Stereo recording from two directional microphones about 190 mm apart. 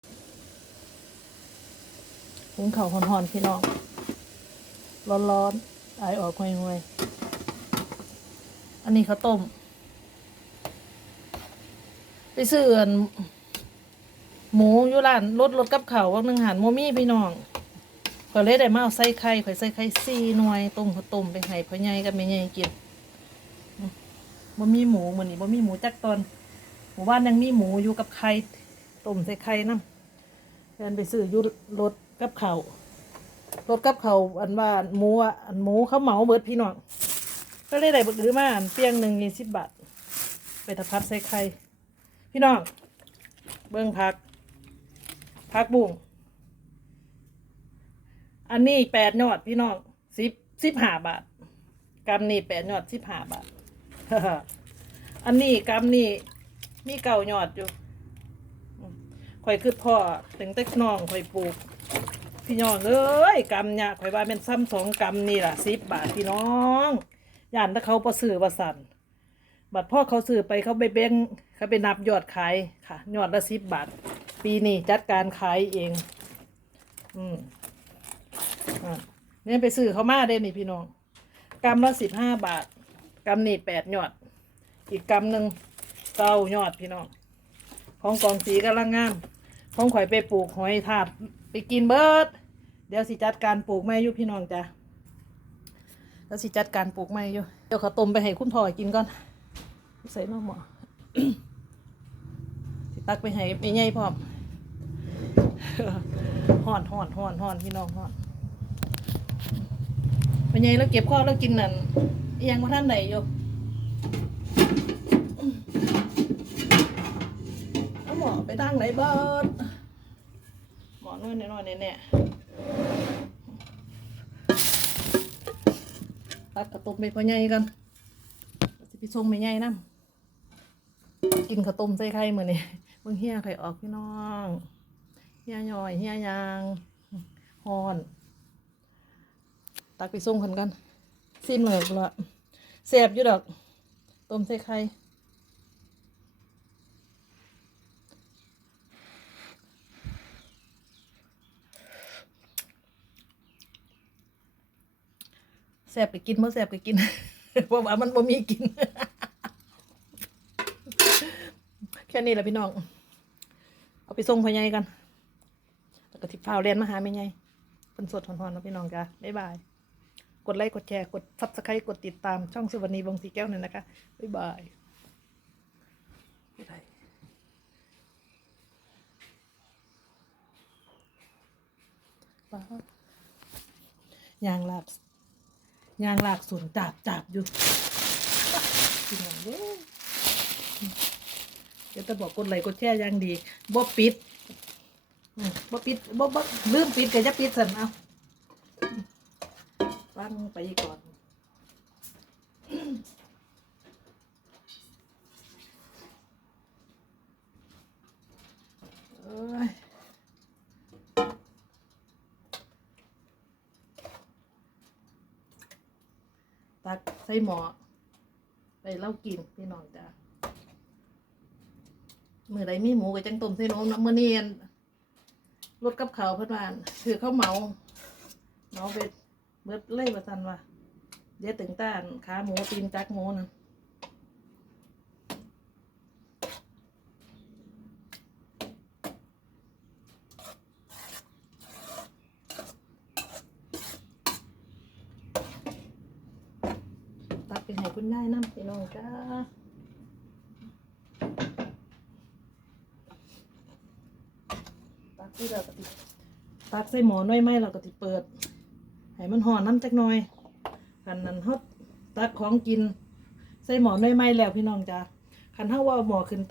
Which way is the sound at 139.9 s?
30° left (ahead or behind).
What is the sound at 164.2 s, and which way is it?
Speech, 15° left (ahead or behind).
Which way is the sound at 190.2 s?
30° right (ahead or behind).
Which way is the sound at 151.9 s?
10° left (ahead or behind).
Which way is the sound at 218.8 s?
15° left (ahead or behind).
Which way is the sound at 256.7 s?
20° left (ahead or behind).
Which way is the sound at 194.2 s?
30° right (ahead or behind).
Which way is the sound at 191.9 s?
10° left (ahead or behind).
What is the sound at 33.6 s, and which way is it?
Speech, 20° left (ahead or behind).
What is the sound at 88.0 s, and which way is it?
Speech, 5° left (ahead or behind).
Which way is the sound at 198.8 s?
15° right (ahead or behind).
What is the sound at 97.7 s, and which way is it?
A woman's voice, 20° left (ahead or behind).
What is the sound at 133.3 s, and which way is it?
Speech, 5° left (ahead or behind).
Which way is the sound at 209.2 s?
10° left (ahead or behind).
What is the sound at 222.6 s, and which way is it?
Speech, 15° left (ahead or behind).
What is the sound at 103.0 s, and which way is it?
A woman's voice, 15° left (ahead or behind).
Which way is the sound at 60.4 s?
5° left (ahead or behind).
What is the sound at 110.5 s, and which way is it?
Speech, 20° left (ahead or behind).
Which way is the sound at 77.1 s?
10° left (ahead or behind).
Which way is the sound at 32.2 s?
35° left (ahead or behind).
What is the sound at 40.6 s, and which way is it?
Speech, 5° left (ahead or behind).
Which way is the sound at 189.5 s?
15° left (ahead or behind).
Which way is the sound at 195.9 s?
15° left (ahead or behind).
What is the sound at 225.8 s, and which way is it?
Speech, 15° left (ahead or behind).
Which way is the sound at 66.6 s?
15° left (ahead or behind).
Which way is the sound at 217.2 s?
15° left (ahead or behind).